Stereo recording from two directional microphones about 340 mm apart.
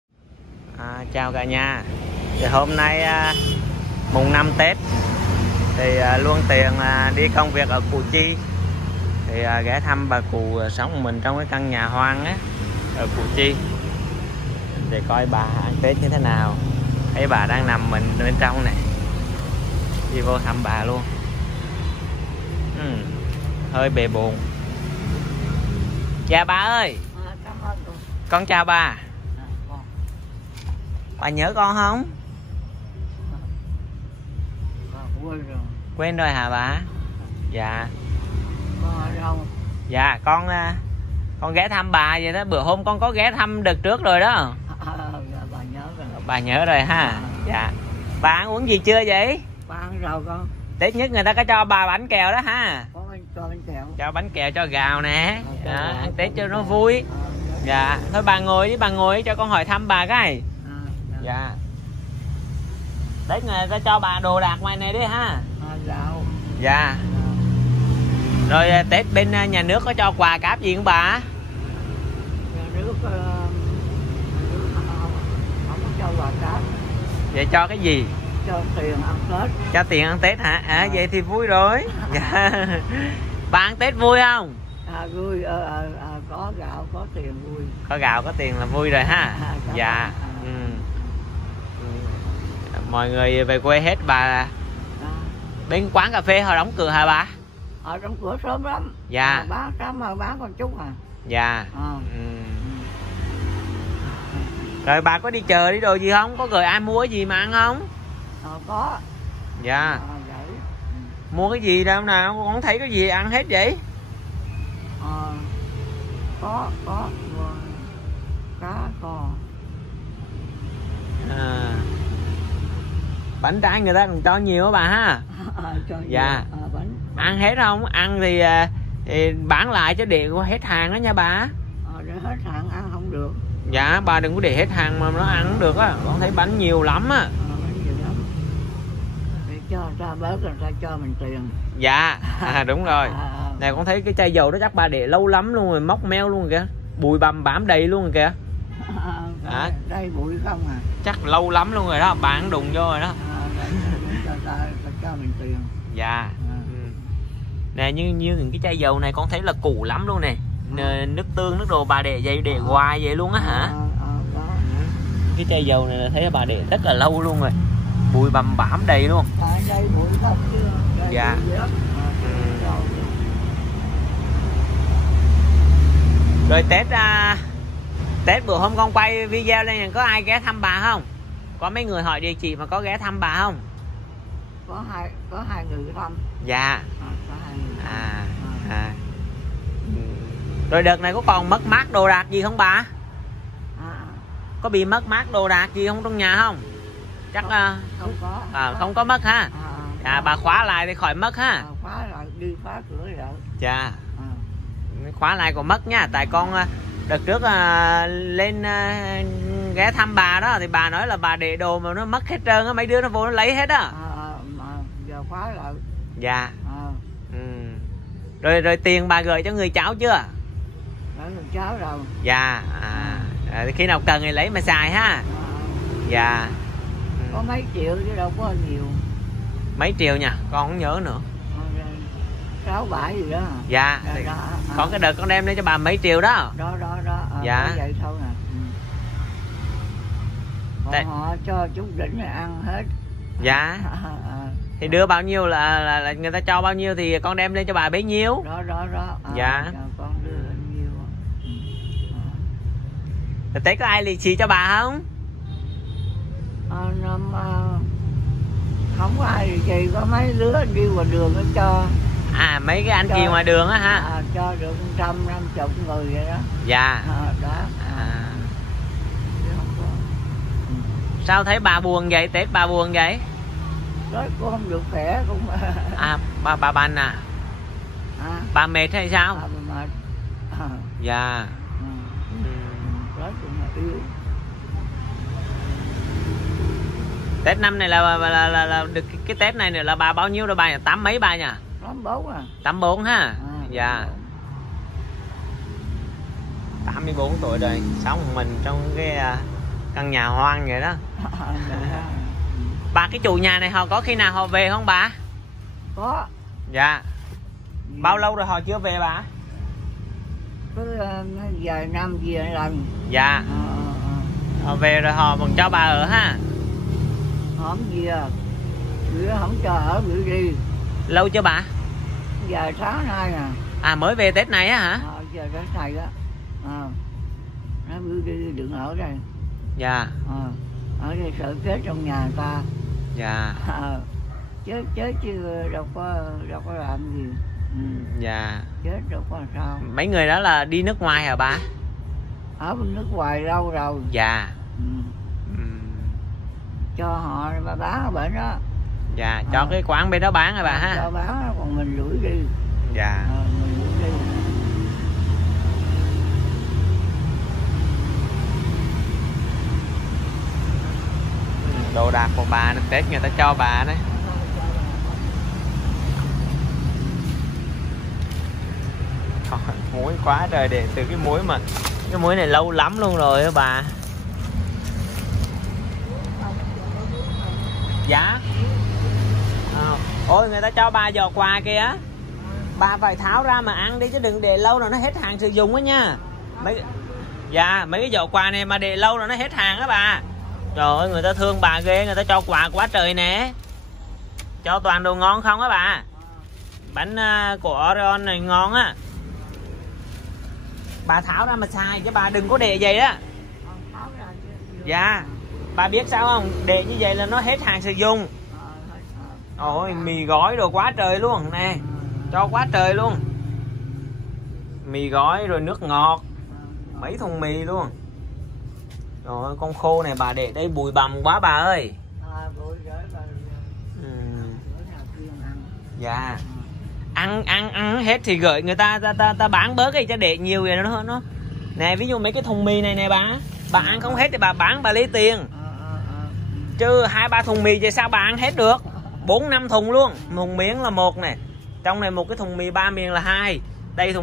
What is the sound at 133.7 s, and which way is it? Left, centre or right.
Speech, centre.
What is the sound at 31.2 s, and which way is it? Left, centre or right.
Speech, centre.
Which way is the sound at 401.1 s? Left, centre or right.
Centre.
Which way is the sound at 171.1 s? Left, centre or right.
Centre.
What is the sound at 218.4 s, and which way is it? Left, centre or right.
Speech, centre.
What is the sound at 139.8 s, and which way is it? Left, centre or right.
Vehicle, centre.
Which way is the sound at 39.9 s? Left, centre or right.
Centre.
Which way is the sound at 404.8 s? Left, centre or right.
Centre.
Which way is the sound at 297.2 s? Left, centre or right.
Centre.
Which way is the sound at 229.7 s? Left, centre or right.
Centre.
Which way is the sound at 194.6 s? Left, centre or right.
Centre.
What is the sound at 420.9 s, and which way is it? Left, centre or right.
Speech, centre.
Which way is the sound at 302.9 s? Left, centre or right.
Centre.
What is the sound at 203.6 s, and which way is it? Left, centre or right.
Speech, centre.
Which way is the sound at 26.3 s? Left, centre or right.
Centre.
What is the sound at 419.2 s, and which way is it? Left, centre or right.
Speech, centre.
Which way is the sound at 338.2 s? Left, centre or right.
Centre.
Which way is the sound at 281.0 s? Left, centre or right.
Centre.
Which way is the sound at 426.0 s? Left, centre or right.
Centre.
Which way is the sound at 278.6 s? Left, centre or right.
Centre.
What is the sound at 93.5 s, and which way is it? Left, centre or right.
A man's voice, centre.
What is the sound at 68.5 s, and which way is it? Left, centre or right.
Speech, centre.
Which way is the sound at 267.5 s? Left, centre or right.
Centre.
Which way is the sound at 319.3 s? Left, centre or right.
Centre.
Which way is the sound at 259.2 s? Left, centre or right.
Centre.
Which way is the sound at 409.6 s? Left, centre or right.
Centre.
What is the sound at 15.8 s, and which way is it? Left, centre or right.
Speech, centre.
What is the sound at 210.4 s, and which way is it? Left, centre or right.
Speech, centre.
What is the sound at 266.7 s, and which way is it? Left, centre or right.
Speech, centre.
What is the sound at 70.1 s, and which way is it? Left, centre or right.
Speech, centre.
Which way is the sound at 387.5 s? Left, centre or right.
Centre.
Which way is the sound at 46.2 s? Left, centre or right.
Centre.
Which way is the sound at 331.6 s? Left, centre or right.
Centre.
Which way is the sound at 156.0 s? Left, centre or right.
Centre.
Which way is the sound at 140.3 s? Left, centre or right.
Centre.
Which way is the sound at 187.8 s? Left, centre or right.
Centre.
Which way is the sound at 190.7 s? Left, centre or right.
Centre.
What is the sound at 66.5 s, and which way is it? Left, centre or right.
Speech, centre.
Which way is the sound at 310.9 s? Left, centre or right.
Centre.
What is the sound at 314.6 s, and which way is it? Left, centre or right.
Speech, centre.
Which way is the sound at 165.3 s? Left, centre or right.
Centre.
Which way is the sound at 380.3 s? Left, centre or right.
Centre.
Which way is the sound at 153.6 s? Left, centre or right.
Centre.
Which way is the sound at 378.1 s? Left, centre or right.
Centre.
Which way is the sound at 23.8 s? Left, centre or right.
Centre.